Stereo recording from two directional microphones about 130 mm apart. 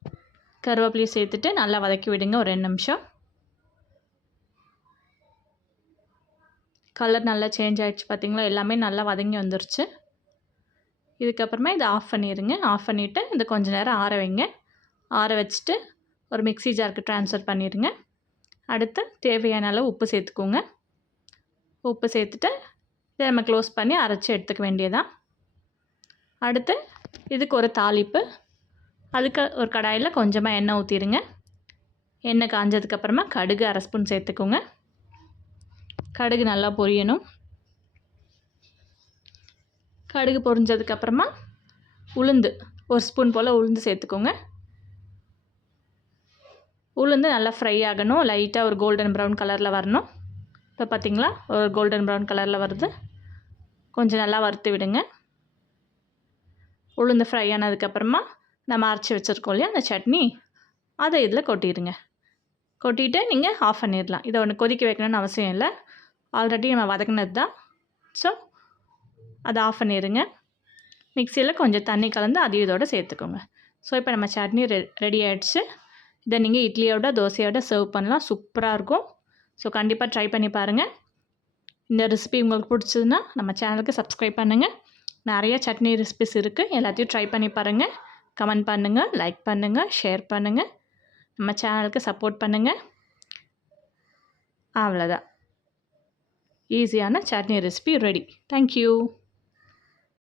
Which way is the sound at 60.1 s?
25° left (ahead or behind).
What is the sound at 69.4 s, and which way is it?
A woman's voice, 20° left (ahead or behind).